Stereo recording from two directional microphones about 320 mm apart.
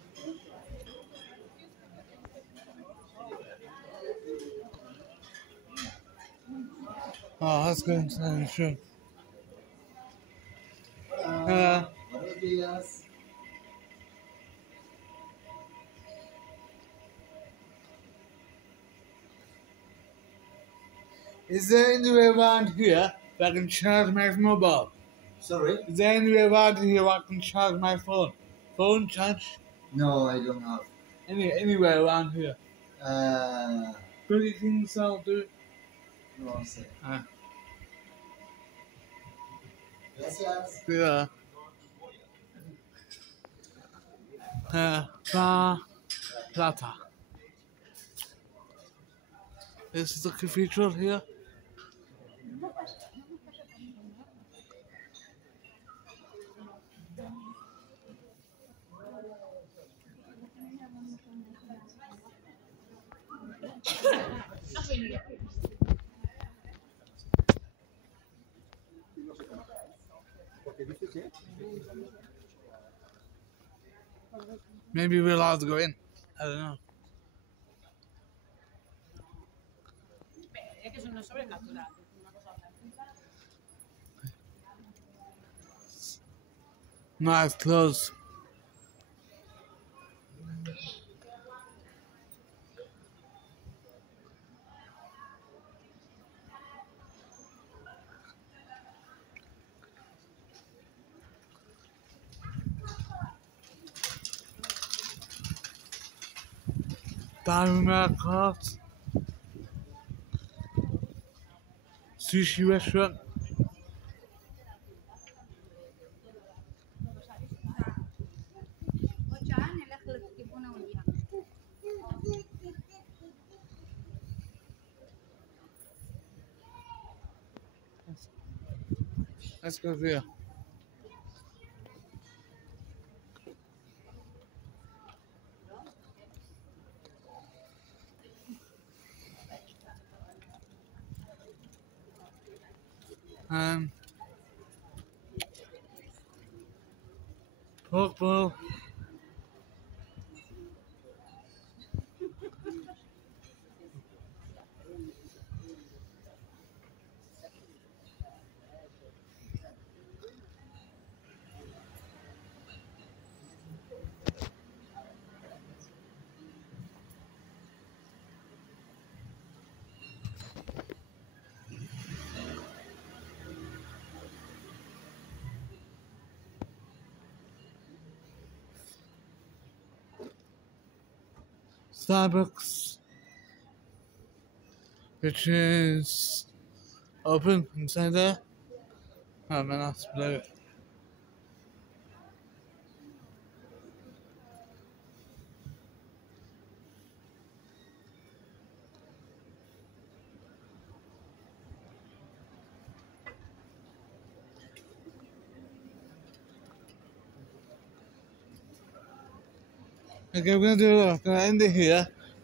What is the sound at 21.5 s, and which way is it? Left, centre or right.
Speech, right.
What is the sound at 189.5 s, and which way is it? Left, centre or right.
Speech, centre.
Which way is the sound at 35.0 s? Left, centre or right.
Centre.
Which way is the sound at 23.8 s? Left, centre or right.
Right.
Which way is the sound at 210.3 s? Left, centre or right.
Centre.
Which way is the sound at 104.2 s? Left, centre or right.
Right.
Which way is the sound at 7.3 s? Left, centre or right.
Right.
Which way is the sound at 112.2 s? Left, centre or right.
Centre.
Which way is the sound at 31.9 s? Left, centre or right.
Right.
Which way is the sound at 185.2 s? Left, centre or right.
Right.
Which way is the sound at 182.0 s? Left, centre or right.
Centre.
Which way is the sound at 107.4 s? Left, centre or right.
Centre.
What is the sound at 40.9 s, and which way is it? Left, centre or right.
Speech, right.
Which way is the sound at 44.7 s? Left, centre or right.
Centre.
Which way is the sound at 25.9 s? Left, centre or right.
Centre.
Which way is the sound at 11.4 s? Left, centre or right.
Right.